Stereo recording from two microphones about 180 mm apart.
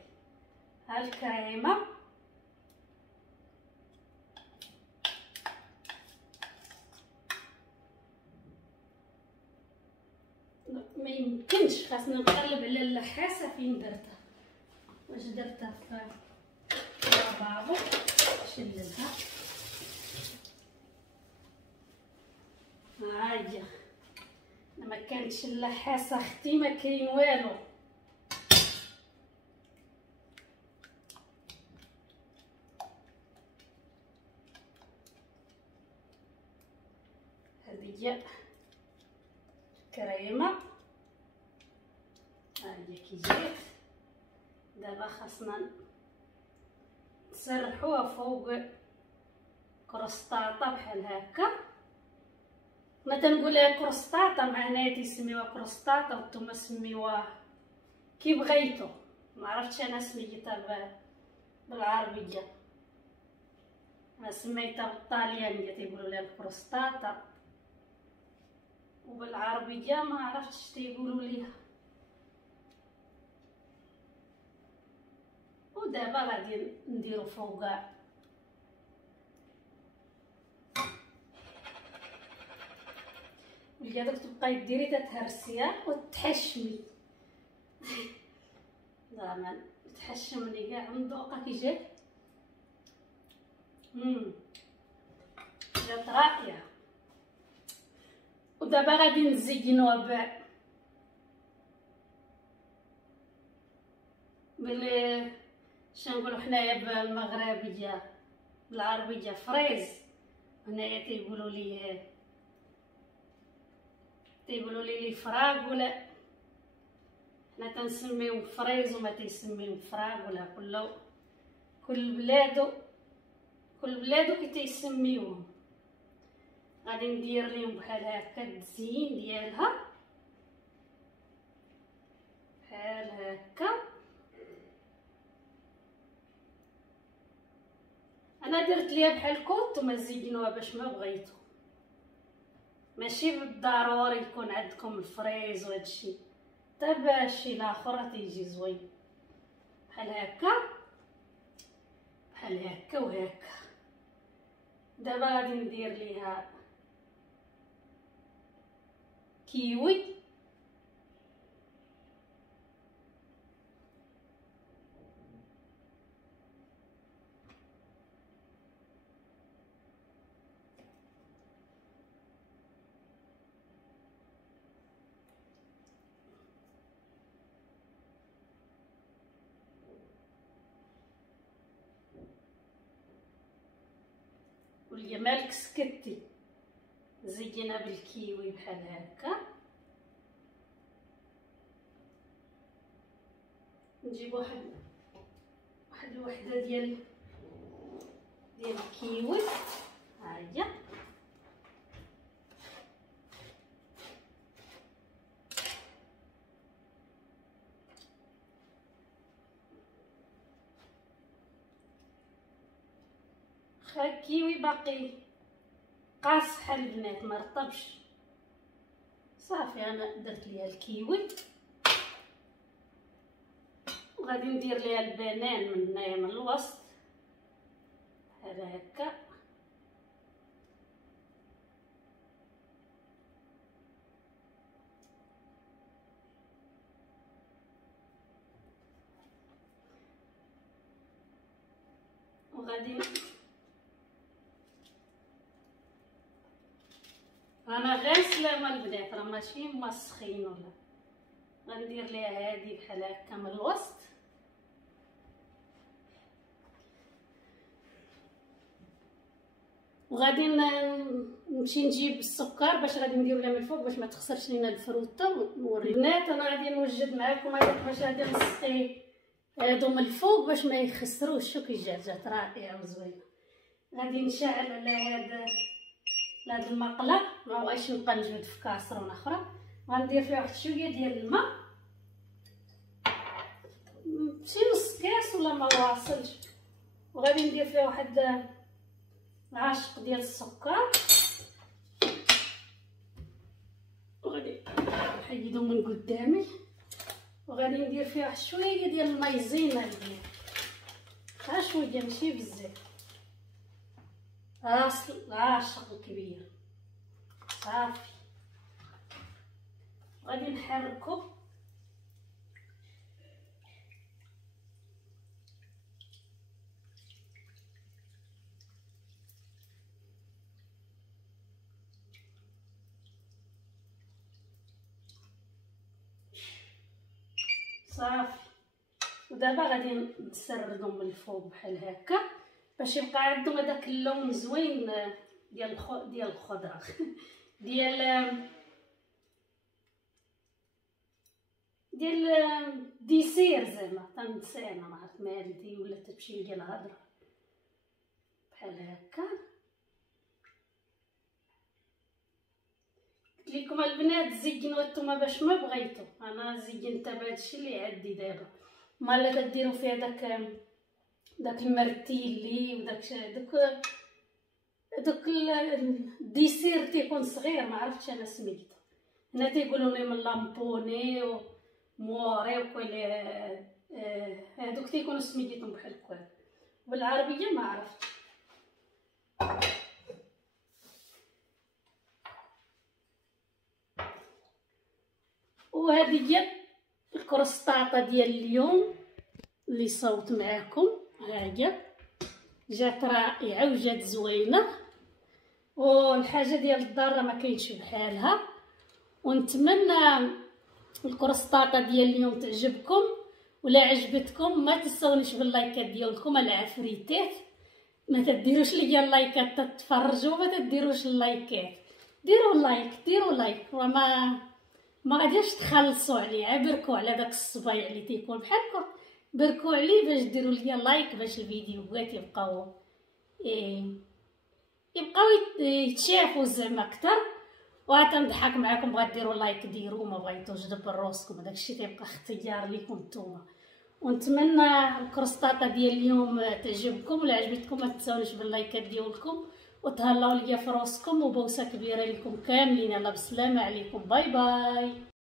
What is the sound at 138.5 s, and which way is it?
Speech, 10° left (ahead or behind).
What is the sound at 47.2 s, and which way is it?
A woman's voice, 10° left (ahead or behind).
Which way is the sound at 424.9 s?
25° left (ahead or behind).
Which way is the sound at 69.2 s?
10° left (ahead or behind).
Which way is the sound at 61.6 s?
10° left (ahead or behind).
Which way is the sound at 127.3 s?
10° left (ahead or behind).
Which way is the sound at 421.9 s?
25° left (ahead or behind).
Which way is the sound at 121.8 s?
10° left (ahead or behind).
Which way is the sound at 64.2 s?
10° left (ahead or behind).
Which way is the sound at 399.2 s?
25° left (ahead or behind).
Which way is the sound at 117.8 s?
5° left (ahead or behind).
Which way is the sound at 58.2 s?
10° left (ahead or behind).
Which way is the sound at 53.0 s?
15° left (ahead or behind).